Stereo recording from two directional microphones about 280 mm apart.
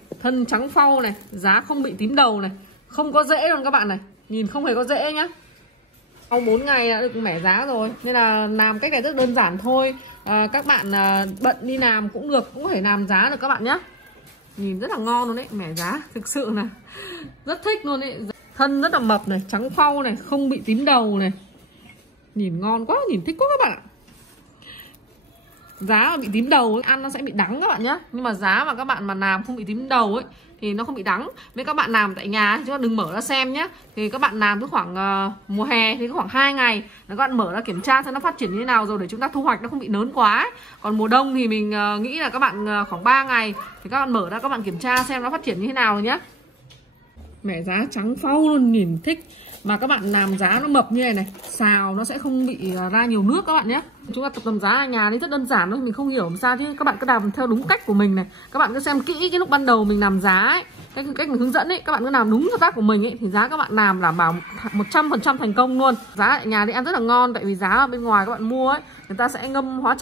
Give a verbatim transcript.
Thân trắng phau này, giá không bị tím đầu này, không có rễ luôn các bạn này. Nhìn không hề có rễ nhá. Sau bốn ngày đã được mẻ giá rồi. Nên là làm cách này rất đơn giản thôi. à, Các bạn à, bận đi làm cũng được, cũng có thể làm giá được các bạn nhé. Nhìn rất là ngon luôn đấy, mẻ giá thực sự là rất thích luôn đấy. Thân rất là mập này, trắng phau này, không bị tím đầu này. Nhìn ngon quá, nhìn thích quá các bạn ạ. Giá mà bị tím đầu ấy, ăn nó sẽ bị đắng các bạn nhé. Nhưng mà giá mà các bạn mà làm không bị tím đầu ấy thì nó không bị đắng. Với các bạn làm tại nhà chứ đừng mở ra xem nhé. Thì các bạn làm cứ khoảng uh, mùa hè thì khoảng hai ngày các bạn mở ra kiểm tra xem nó phát triển như thế nào rồi để chúng ta thu hoạch nó không bị lớn quá ấy. Còn mùa đông thì mình uh, nghĩ là các bạn uh, khoảng ba ngày thì các bạn mở ra các bạn kiểm tra xem nó phát triển như thế nào rồi nhé. Mẻ giá trắng phau luôn, nhìn thích. Mà các bạn làm giá nó mập như này này, xào nó sẽ không bị ra nhiều nước các bạn nhé. Chúng ta tập làm giá ở nhà đi rất đơn giản thôi, mình không hiểu làm sao chứ các bạn cứ làm theo đúng cách của mình này. Các bạn cứ xem kỹ cái lúc ban đầu mình làm giá ấy, cái cách mình hướng dẫn ấy, các bạn cứ làm đúng thao tác của mình ấy thì giá các bạn làm đảm bảo một trăm phần trăm thành công luôn. Giá ở nhà đi ăn rất là ngon, tại vì giá ở bên ngoài các bạn mua ấy người ta sẽ ngâm hóa chất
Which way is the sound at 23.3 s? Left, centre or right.
Left.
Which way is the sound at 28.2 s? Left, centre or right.
Centre.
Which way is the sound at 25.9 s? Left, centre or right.
Left.